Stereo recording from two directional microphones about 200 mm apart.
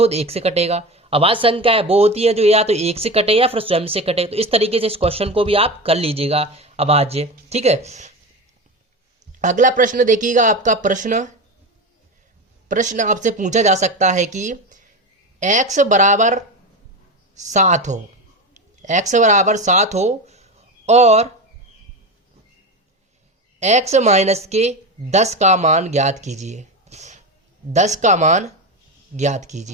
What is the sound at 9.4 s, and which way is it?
Speech, 40° right (ahead or behind).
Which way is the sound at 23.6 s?
35° right (ahead or behind).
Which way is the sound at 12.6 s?
40° right (ahead or behind).